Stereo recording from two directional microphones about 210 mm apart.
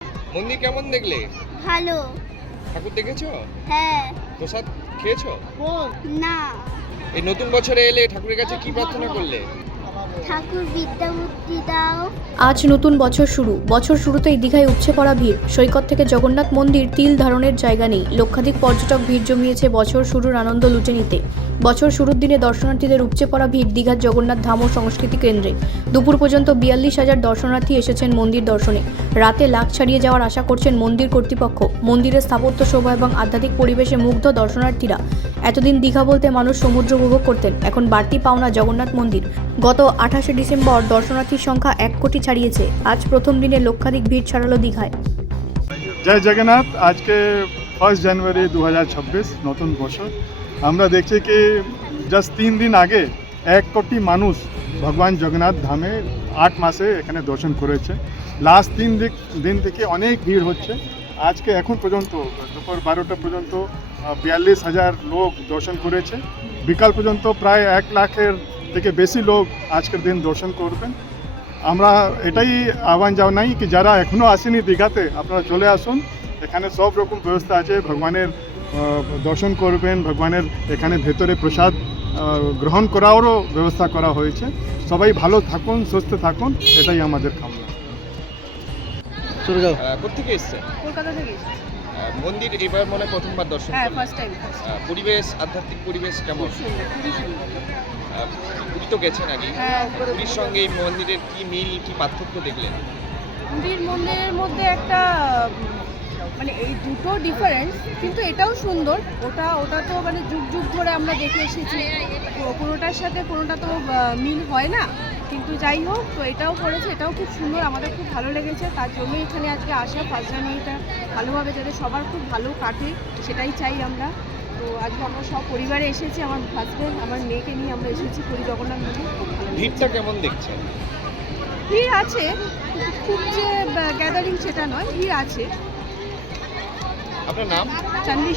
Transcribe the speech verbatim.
মন্দির কেমন দেখলে? ভালো। ঠাকুর দেখেছো? হ্যাঁ। প্রসাদ খেয়েছো? না। এই নতুন বছরে এলে ঠাকুরের কাছে কি প্রার্থনা করলে? ঠাকুর বিদ্যা বুদ্ধি দাও। আজ নতুন বছর শুরু। বছর শুরুতেই দীঘায় উপচে পড়া ভিড়। সৈকত থেকে জগন্নাথ মন্দির তিল ধারণের জায়গা নেই। লক্ষাধিক পর্যটক ভিড় জমিয়েছে বছর শুরুর আনন্দ লুটে নিতে। বছর শুরুর দিনে দর্শনার্থীদের উপচে পড়া ভিড় দীঘার জগন্নাথ ধাম ও সংস্কৃতি কেন্দ্রে। দুপুর পর্যন্ত বিয়াল্লিশ হাজার দর্শনার্থী এসেছেন মন্দির দর্শনে। রাতে লাখ ছাড়িয়ে যাওয়ার আশা করছেন মন্দির কর্তৃপক্ষ। মন্দিরের স্থাপত্য শোভা এবং আধ্যাত্মিক পরিবেশে মুগ্ধ দর্শনার্থীরা। এতদিন দীঘা বলতে মানুষ সমুদ্র উপভোগ করতেন, এখন বাড়তি পাওনা জগন্নাথ মন্দির। গত আঠাশে ডিসেম্বর দর্শনার্থীর সংখ্যা এক কোটি ছাড়িয়েছে। আজ প্রথম দিনে লক্ষাধিক ভিড় ছড়ালো দীঘায়। জয় জগন্নাথ। আজকে ফার্স্ট জানুয়ারি দু হাজার ছাব্বিশ নতুন বছর। আমরা দেখছি কি জাস্ট তিন দিন আগে এক কোটি মানুষ ভগবান জগন্নাথ ধামে আট মাসে এখানে দর্শন করেছে। লাস্ট তিন দিন থেকে অনেক ভিড় হচ্ছে। আজকে এখন পর্যন্ত দুপুর বারোটা পর্যন্ত বিয়াল্লিশ হাজার লোক দর্শন করেছে। বিকাল পর্যন্ত প্রায় এক লাখের থেকে বেশি লোক আজকের দিন দর্শন করবেন। আমরা এটাই আহ্বান জানাই কি যারা এখনও আসেনি দীঘাতে, আপনারা চলে আসুন। এখানে সব রকম ব্যবস্থা আছে, ভগবানের দর্শন করবেন, ভগবানের এখানে ভেতরে প্রসাদ গ্রহণ করারও ব্যবস্থা করা হয়েছে। সবাই ভালো থাকুন, সুস্থ থাকুন, এটাই আমাদের কামনা। চলে যাও। কোথেকে এসেছে? কলকাতা থেকে এসেছে। মন্দির এবার মনে প্রথমবার দর্শন? হ্যাঁ, ফার্স্ট টাইম। পরিবেশ, আধ্যাত্মিক পরিবেশ কেমন? পুরী তো গেছেন আগে, পুরীর সঙ্গে এই মন্দিরের কি মিল, কি পার্থক্য দেখলেন? পুরীর মন্দিরের মধ্যে একটা মানে এই দুটো ডিফারেন্স, কিন্তু এটাও সুন্দর। ওটা ওটা তো মানে যুগ যুগ ধরে আমরা দেখে এসেছি, কোনোটার সাথে কোনোটা তো মিল হয় না। কিন্তু যাই হোক, তো এটাও করেছে, এটাও খুব সুন্দর, আমাদের খুব ভালো লেগেছে। তার জন্য এখানে আজকে আসা, ফার্স্ট জানুয়ারিটা ভালোভাবে যাতে সবার খুব ভালো কাটে সেটাই চাই আমরা। তো আজকে আমরা সব পরিবারে এসেছি, আমার হাজব্যান্ড, আমার মেয়েকে নিয়ে আমরা এসেছি পুরী জগন্নাথ মন্দির। খুব ভালো। ভিড়টা কেমন দেখছেন? ভিড় আছে, খুব যে গ্যাদারিং সেটা নয়, ভিড় আছে। আপনার নাম? চান্দি।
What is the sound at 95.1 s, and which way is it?
Speech, 35° left (ahead or behind).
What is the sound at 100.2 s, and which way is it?
Speech, 35° left (ahead or behind).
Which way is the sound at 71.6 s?
15° left (ahead or behind).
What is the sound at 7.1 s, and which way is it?
Speech, 40° left (ahead or behind).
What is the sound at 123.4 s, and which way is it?
Speech, 15° left (ahead or behind).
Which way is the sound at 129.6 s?
35° left (ahead or behind).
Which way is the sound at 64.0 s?
15° left (ahead or behind).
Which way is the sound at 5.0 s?
45° left (ahead or behind).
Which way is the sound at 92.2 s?
35° left (ahead or behind).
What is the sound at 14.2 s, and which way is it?
Speech, 20° left (ahead or behind).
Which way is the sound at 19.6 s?
10° right (ahead or behind).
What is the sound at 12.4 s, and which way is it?
Speech, centre (ahead or behind).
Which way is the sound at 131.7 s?
10° left (ahead or behind).